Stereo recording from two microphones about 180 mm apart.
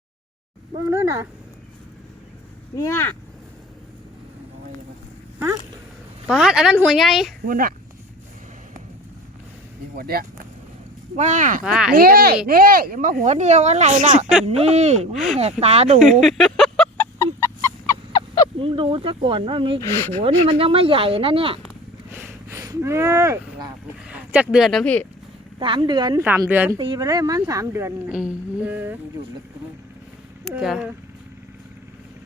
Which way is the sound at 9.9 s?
55° right (ahead or behind).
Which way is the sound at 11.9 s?
60° right (ahead or behind).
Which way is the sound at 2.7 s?
15° left (ahead or behind).